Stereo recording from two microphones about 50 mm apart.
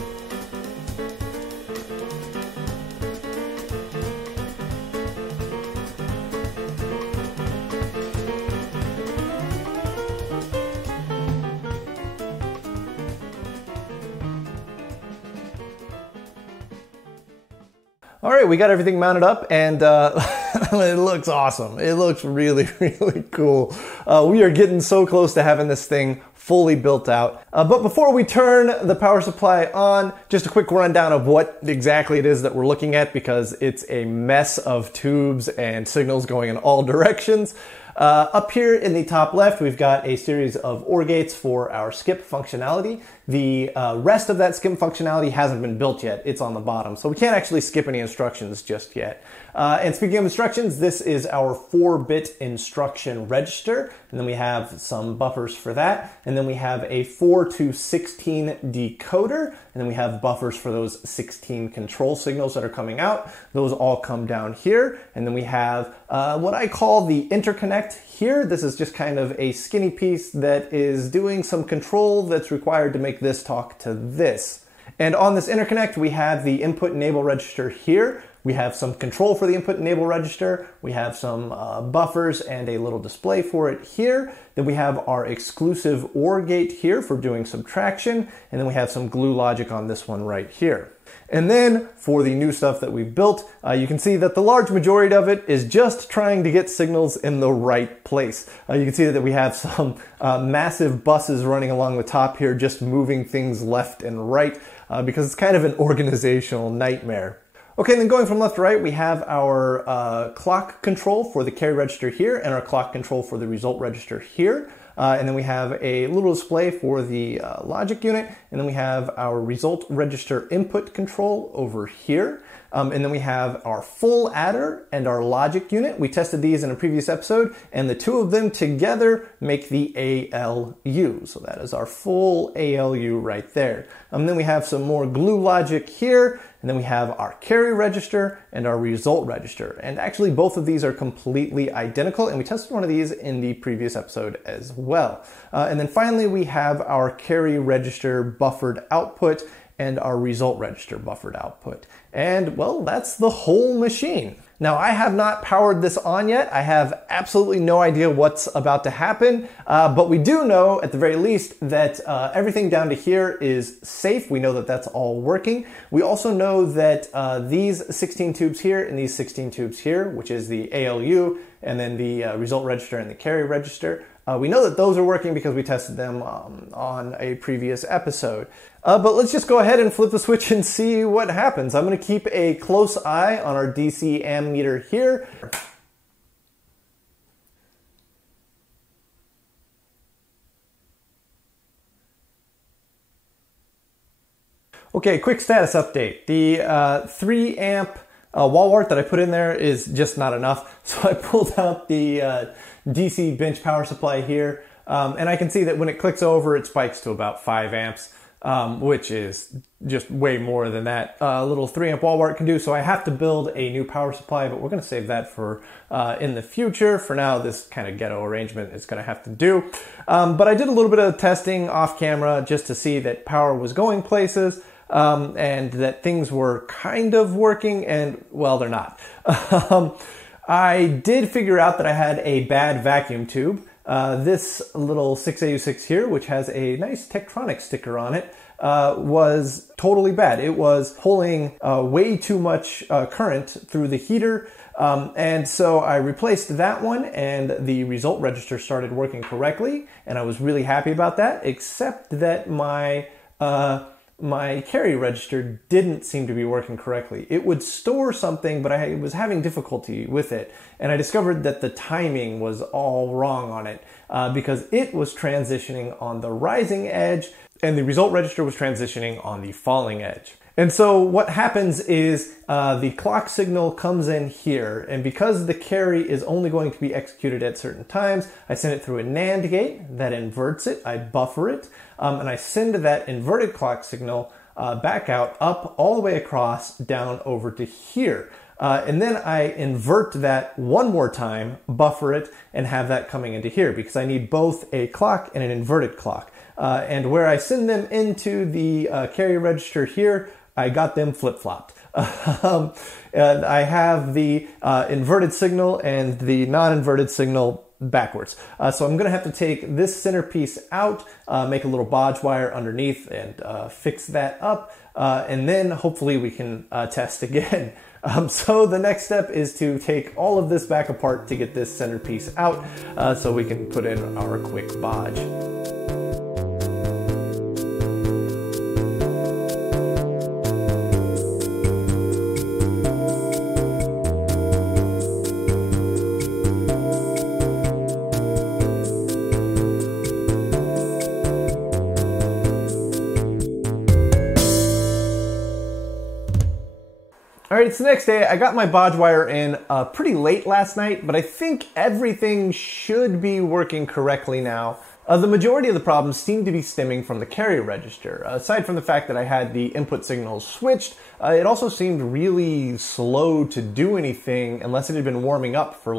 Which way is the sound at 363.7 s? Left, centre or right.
Left.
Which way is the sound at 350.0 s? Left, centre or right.
Left.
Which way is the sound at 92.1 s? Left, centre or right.
Left.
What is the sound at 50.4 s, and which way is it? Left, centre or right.
Speech, left.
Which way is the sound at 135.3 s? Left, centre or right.
Left.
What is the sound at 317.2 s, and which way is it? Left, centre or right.
Speech, left.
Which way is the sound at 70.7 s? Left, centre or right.
Left.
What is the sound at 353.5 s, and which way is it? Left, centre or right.
Speech, left.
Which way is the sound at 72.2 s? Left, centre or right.
Left.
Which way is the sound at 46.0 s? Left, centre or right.
Left.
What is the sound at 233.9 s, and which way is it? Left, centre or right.
Speech, left.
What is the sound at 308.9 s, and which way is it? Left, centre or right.
Speech, left.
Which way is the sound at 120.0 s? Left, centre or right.
Left.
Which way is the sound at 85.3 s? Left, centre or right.
Left.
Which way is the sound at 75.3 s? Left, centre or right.
Left.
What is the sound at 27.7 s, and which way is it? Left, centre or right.
Speech, left.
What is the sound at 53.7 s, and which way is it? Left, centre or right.
Speech, left.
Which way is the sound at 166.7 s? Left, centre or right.
Left.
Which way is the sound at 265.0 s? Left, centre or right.
Left.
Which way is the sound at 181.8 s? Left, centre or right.
Left.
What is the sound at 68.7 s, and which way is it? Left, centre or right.
Speech, left.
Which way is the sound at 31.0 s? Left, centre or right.
Centre.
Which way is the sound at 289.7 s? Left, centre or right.
Left.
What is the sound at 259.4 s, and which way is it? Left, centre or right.
Speech, left.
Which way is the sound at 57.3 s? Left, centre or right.
Left.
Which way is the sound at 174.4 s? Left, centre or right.
Left.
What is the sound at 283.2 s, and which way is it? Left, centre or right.
Speech, left.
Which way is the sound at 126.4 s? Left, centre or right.
Left.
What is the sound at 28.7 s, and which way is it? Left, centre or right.
Speech, left.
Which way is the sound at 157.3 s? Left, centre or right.
Centre.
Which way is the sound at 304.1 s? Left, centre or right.
Left.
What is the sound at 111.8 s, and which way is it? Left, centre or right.
Speech, left.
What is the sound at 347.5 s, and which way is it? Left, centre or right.
Speech, left.